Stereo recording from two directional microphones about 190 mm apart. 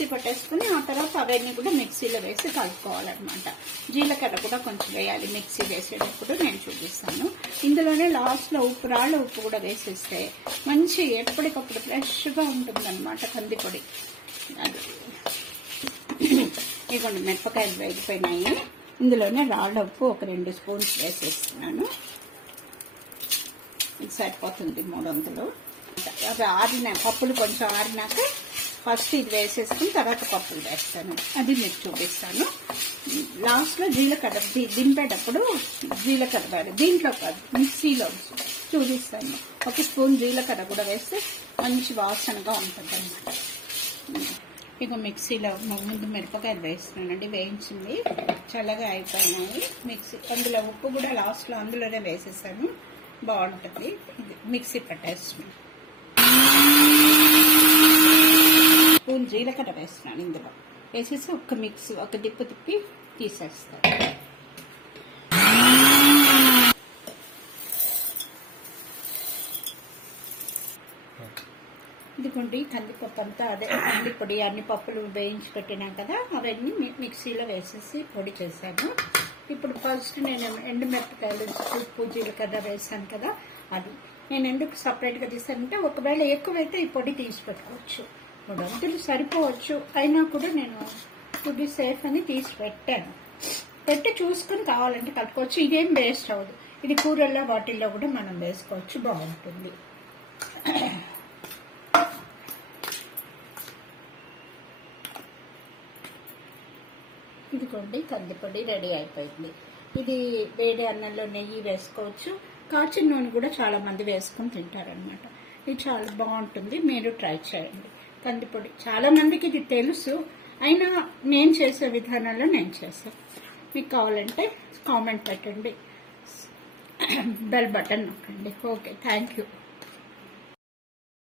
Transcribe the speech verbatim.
పట్టేసుకుని ఆ తర్వాత అవన్నీ కూడా మిక్సీలో వేసి కలుపుకోవాలన్నమాట. జీలకర్ర కూడా కొంచెం వేయాలి మిక్సీ వేసేటప్పుడు, నేను చూపిస్తాను. ఇందులోనే లాస్ట్లో ఉప్పు, రాళ్ళ ఉప్పు కూడా వేసేస్తే మంచి ఎప్పటికప్పుడు ఫ్రెష్గా ఉంటుందన్నమాట కందిపొడి. అది ఇదిగోండి మిరపకాయలు వేగిపోయినాయి. ఇందులోనే రాళ్ళ ఉప్పు ఒక రెండు స్పూన్స్ వేసేస్తున్నాను. ఇది సరిపోతుంది మూడొంతులు. అవి ఆరిన పప్పులు కొంచెం ఆరినాక ఫస్ట్ ఇది వేసేసుకుని తర్వాత పప్పులు వేస్తాను, అది మీకు చూపిస్తాను. లాస్ట్లో జీలకర్ర దింపేటప్పుడు జీలకర్ర వేయాలి, దీంట్లో కాదు మిక్సీలో చూపిస్తాను. ఒక స్పూన్ జీలకర్ర కూడా వేస్తే మంచి వాసనగా ఉంటుంది అన్నమాట. ఇక మిక్సీలో ముందు మిరపకాయలు వేస్తున్నానండి, వేయించింది చల్లగా అయిపోయినాయి. మిక్సీ అందులో ఉప్పు కూడా లాస్ట్లో అందులోనే వేసేసాను, బాగుంటుంది. ఇది మిక్సీ పట్టేస్తున్నాను. స్పూన్ జీలకర్ర వేస్తున్నాను, ఇందులో వేసేసి ఒక మిక్స్ ఒక తిప్పు తిప్పి తీసేస్తాను. ఇదిగోండి కందిపప్పు అంతా, అదే కందిపొడి అన్ని పప్పులు వేయించి పెట్టినాం కదా, అవన్నీ మిక్సీలో వేసేసి పొడి చేశాను. ఇప్పుడు ఫస్ట్ నేను ఎండు మిరపకాయలు ఉప్పు జీలకర్ర వేసాను కదా, అది నేను ఎందుకు సపరేట్గా తీసానంటే ఒకవేళ ఎక్కువైతే ఈ పొడి తీసి పెట్టుకోవచ్చు, మూడొంతులు సరిపోవచ్చు. అయినా కూడా నేను ఫుడ్ సేఫ్ అని తీసి పెట్టాను. పెట్టి చూసుకుని కావాలంటే కలుపుకోవచ్చు, ఇదేం వేస్ట్ అవ్వదు. ఇది కూరల్లో వాటిల్లో కూడా మనం వేసుకోవచ్చు, బాగుంటుంది. ఇదిగోండి కందిపొడి రెడీ అయిపోయింది. ఇది వేడి అన్నంలో నెయ్యి వేసుకోవచ్చు, కాచిన నూనె కూడా చాలా మంది వేసుకొని తింటారనమాట. ఇది చాలా బాగుంటుంది, మీరు ట్రై చేయండి. కందిపొడి చాలా మందికి ఇది తెలుసు, అయినా నేను చేసే విధానంలో నేను చేస్తాను. మీకు కావాలంటే కామెంట్ పెట్టండి, బెల్ బటన్ నొక్కండి. Okay, thank you.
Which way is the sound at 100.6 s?
55° left (ahead or behind).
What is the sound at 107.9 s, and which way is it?
Speech, 20° left (ahead or behind).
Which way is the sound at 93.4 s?
45° left (ahead or behind).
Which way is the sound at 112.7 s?
60° left (ahead or behind).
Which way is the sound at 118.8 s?
60° left (ahead or behind).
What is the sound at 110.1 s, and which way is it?
A woman's voice, 20° left (ahead or behind).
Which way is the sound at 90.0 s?
50° left (ahead or behind).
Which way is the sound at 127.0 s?
55° left (ahead or behind).